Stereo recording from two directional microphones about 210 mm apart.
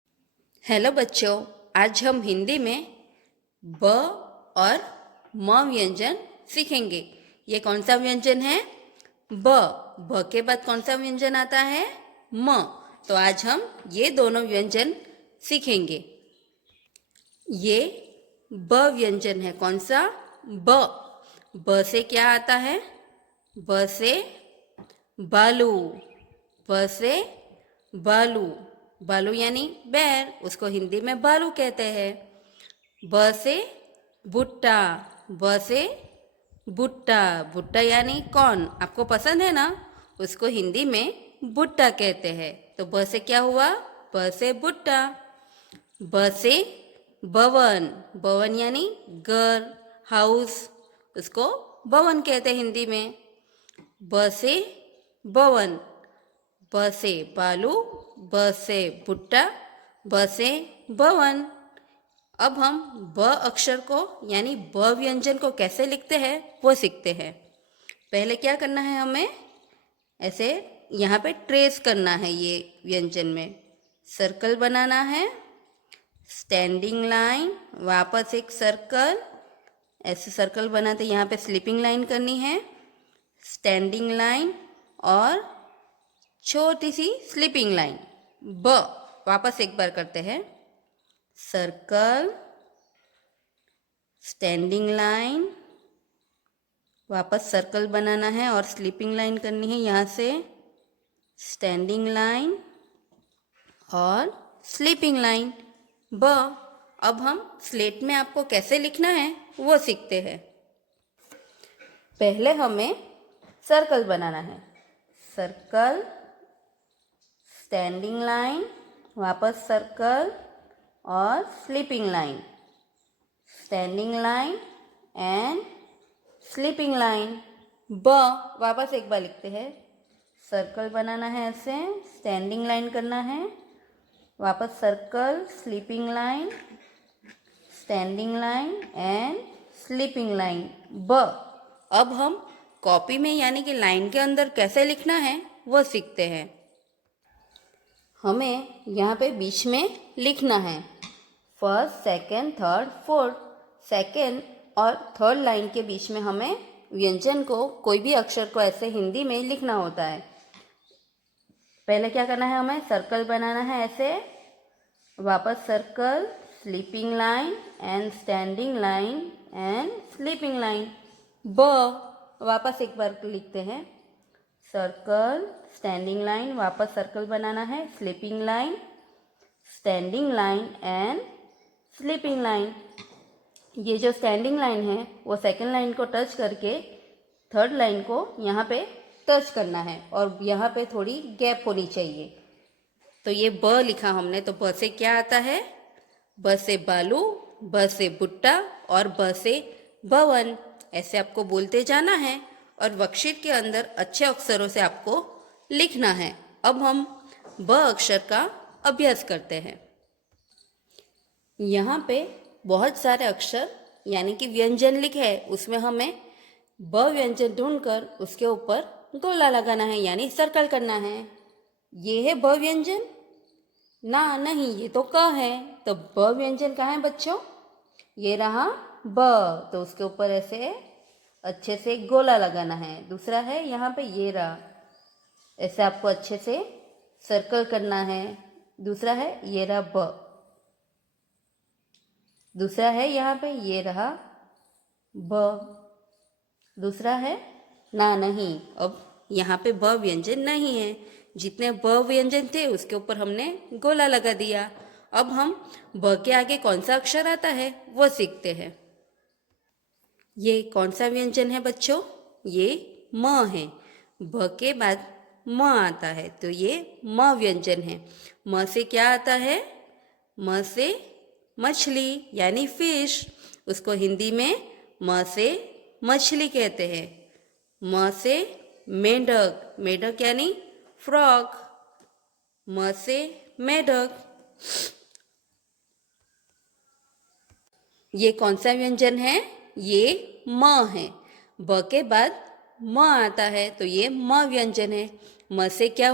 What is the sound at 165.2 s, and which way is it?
A woman's voice, 10° right (ahead or behind).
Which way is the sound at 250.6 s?
50° right (ahead or behind).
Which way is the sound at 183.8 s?
10° right (ahead or behind).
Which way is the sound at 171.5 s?
20° right (ahead or behind).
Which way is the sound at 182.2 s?
10° right (ahead or behind).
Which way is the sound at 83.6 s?
50° right (ahead or behind).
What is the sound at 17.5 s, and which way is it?
A woman's voice, 50° right (ahead or behind).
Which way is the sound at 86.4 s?
50° right (ahead or behind).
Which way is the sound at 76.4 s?
50° right (ahead or behind).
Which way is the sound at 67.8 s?
50° right (ahead or behind).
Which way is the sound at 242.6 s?
15° right (ahead or behind).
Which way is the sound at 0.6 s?
45° right (ahead or behind).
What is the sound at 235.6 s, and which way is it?
A woman's voice, 15° right (ahead or behind).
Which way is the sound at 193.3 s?
35° right (ahead or behind).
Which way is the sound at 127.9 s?
25° right (ahead or behind).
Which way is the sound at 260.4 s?
50° right (ahead or behind).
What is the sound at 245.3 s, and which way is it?
A woman's voice, 15° right (ahead or behind).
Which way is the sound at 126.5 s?
10° right (ahead or behind).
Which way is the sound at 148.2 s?
20° right (ahead or behind).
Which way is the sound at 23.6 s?
50° right (ahead or behind).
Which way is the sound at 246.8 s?
15° right (ahead or behind).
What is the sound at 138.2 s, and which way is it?
A woman's voice, 10° right (ahead or behind).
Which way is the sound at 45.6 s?
50° right (ahead or behind).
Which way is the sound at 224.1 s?
25° right (ahead or behind).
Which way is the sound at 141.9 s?
35° right (ahead or behind).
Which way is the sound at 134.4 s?
10° right (ahead or behind).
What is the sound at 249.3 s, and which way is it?
A woman's voice, 50° right (ahead or behind).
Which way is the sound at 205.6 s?
45° right (ahead or behind).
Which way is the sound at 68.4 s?
50° right (ahead or behind).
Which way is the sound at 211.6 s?
30° right (ahead or behind).